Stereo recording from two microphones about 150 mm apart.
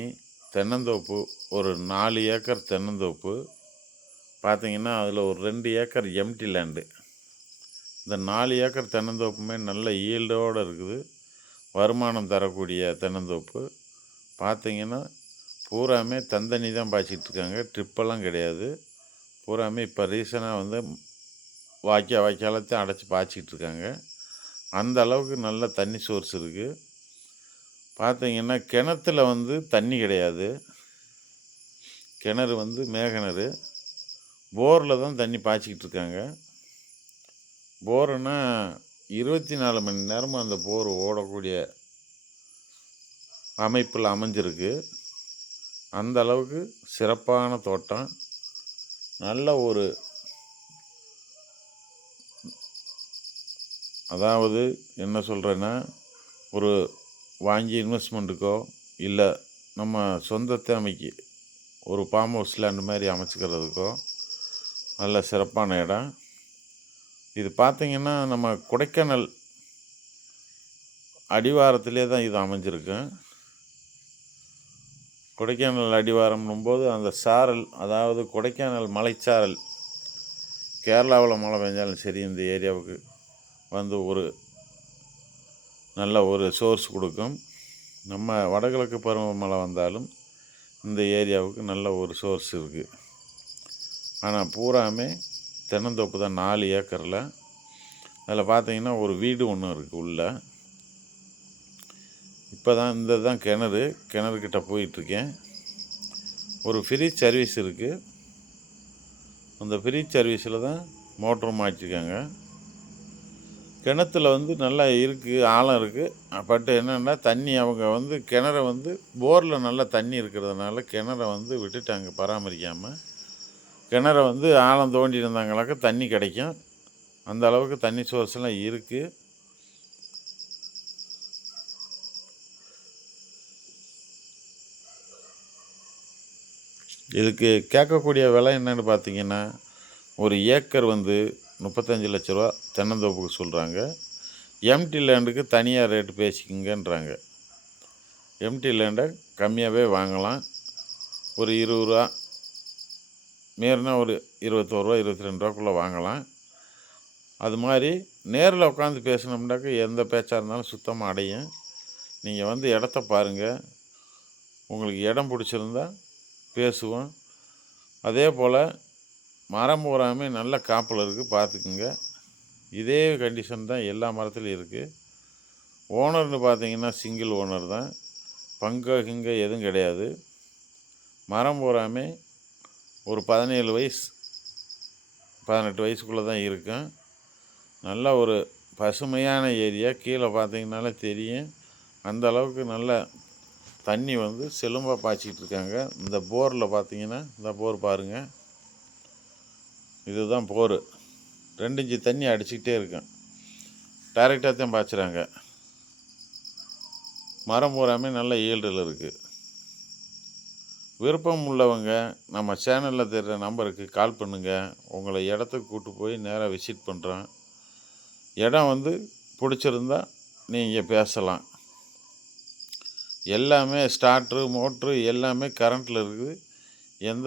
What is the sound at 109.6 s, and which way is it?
A man's voice, 15° right (ahead or behind).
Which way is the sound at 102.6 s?
15° right (ahead or behind).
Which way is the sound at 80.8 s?
20° right (ahead or behind).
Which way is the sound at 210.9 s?
5° right (ahead or behind).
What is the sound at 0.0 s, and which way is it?
Cricket, 15° right (ahead or behind).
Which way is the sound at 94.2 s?
15° right (ahead or behind).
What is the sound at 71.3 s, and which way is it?
Speech, 15° right (ahead or behind).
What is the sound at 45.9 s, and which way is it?
Speech, 15° right (ahead or behind).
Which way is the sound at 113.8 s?
15° right (ahead or behind).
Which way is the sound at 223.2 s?
5° right (ahead or behind).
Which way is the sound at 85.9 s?
15° right (ahead or behind).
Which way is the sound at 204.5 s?
5° right (ahead or behind).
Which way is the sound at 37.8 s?
15° right (ahead or behind).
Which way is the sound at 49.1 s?
20° right (ahead or behind).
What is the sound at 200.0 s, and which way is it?
Speech, 5° right (ahead or behind).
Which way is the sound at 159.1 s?
10° right (ahead or behind).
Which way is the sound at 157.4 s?
10° right (ahead or behind).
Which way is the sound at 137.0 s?
15° right (ahead or behind).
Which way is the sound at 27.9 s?
15° right (ahead or behind).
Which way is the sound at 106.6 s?
10° right (ahead or behind).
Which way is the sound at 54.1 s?
15° right (ahead or behind).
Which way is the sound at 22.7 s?
15° right (ahead or behind).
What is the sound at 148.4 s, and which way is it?
Speech, 10° right (ahead or behind).